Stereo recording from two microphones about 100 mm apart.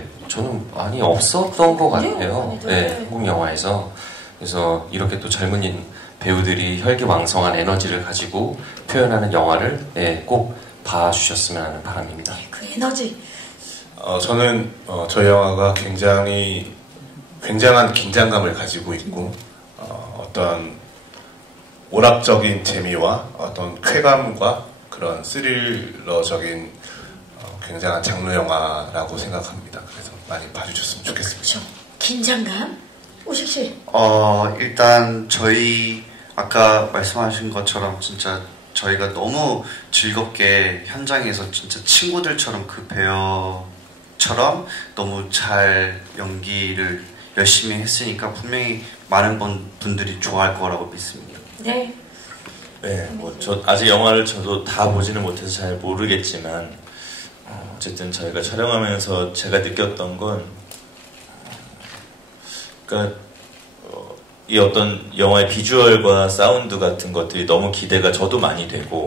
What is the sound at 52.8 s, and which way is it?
Speech, 20° right (ahead or behind).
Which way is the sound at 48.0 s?
40° right (ahead or behind).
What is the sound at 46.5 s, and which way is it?
Speech, 40° right (ahead or behind).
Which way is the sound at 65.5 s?
20° right (ahead or behind).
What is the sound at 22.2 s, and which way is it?
Speech, 25° right (ahead or behind).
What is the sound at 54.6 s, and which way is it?
Speech, 20° right (ahead or behind).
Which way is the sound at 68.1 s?
20° right (ahead or behind).